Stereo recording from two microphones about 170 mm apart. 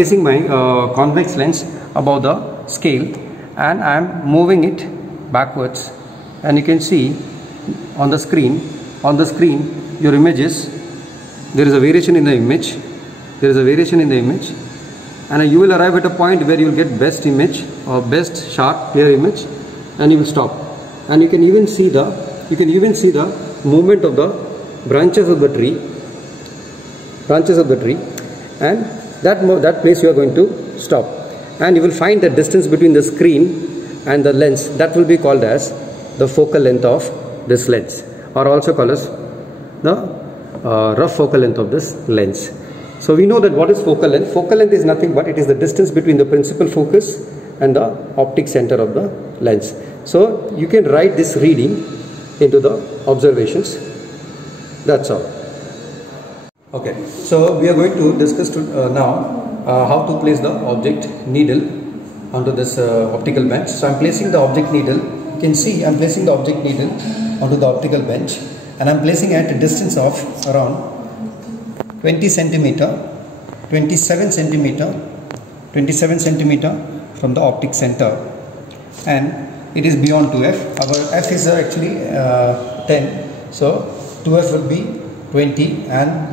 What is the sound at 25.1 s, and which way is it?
Speech, 10° right (ahead or behind).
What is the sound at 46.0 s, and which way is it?
A man's voice, 10° right (ahead or behind).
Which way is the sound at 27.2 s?
25° right (ahead or behind).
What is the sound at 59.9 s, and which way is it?
A man's voice, 10° left (ahead or behind).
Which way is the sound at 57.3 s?
15° left (ahead or behind).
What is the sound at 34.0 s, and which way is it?
Speech, centre (ahead or behind).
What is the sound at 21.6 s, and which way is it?
A man's voice, 35° right (ahead or behind).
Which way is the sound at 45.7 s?
15° left (ahead or behind).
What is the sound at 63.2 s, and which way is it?
A man's voice, 10° left (ahead or behind).